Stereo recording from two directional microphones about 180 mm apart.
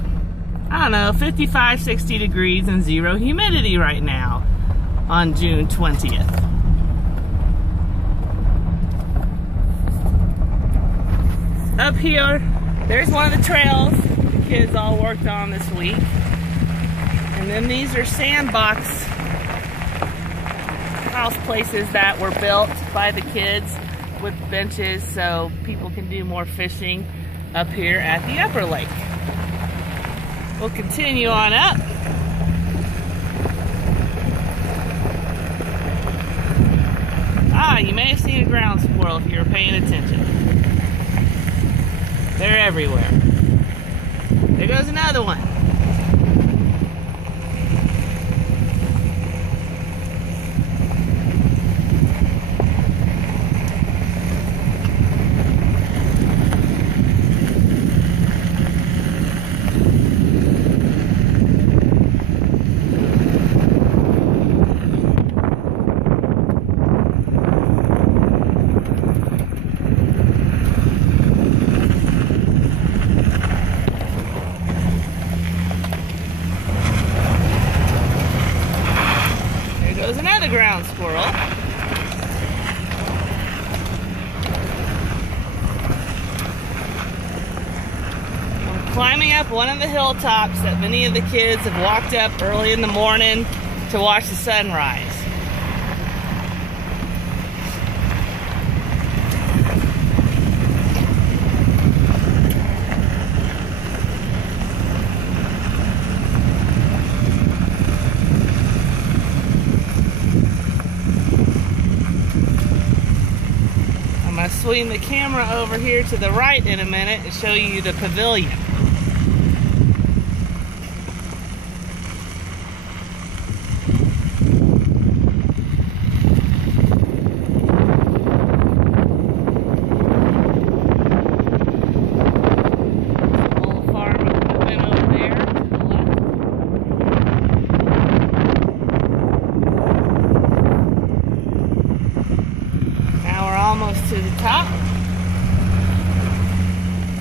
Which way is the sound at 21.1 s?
10° left (ahead or behind).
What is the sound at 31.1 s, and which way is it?
Speech, centre (ahead or behind).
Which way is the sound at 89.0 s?
5° right (ahead or behind).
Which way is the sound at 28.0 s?
5° left (ahead or behind).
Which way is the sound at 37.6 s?
5° right (ahead or behind).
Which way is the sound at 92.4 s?
25° right (ahead or behind).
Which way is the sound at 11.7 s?
5° left (ahead or behind).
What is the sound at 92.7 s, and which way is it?
Speech, 10° right (ahead or behind).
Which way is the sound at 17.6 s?
Centre (ahead or behind).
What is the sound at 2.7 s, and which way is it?
Speech, 5° left (ahead or behind).